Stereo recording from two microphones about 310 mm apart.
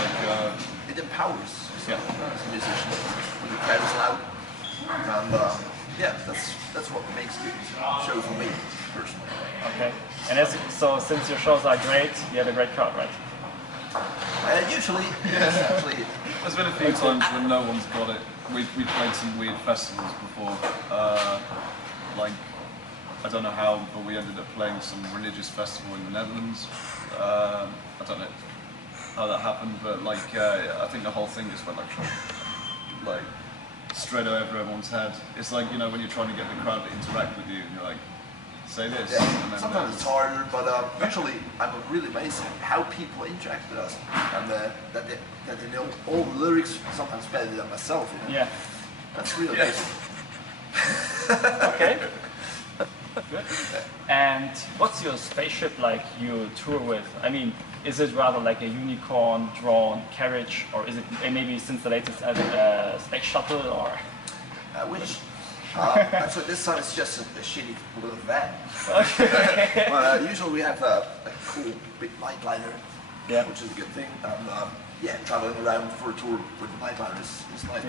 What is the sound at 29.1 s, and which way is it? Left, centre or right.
A man's voice, centre.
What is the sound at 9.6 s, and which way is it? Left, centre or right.
A woman's voice, centre.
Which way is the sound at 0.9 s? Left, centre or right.
Centre.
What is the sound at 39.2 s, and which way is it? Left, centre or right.
Slam, centre.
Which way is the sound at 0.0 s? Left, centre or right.
Centre.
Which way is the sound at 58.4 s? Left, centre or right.
Centre.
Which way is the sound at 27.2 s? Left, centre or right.
Centre.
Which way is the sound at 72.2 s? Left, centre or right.
Centre.